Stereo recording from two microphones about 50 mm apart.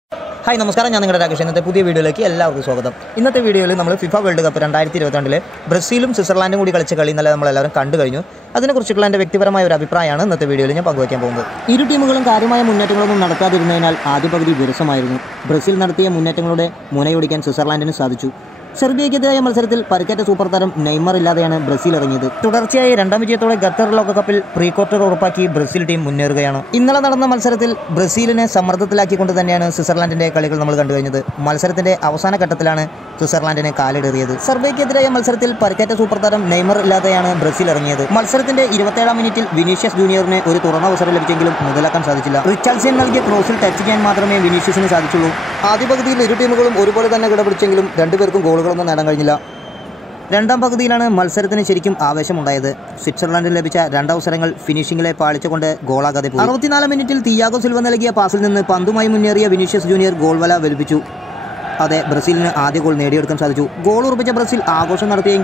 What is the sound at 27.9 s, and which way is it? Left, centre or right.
Speech, left.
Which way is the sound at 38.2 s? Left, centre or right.
Left.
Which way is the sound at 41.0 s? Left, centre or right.
Centre.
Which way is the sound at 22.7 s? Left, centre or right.
Left.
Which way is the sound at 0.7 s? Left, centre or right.
Centre.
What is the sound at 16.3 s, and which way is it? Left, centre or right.
Speech, left.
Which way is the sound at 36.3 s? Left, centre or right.
Left.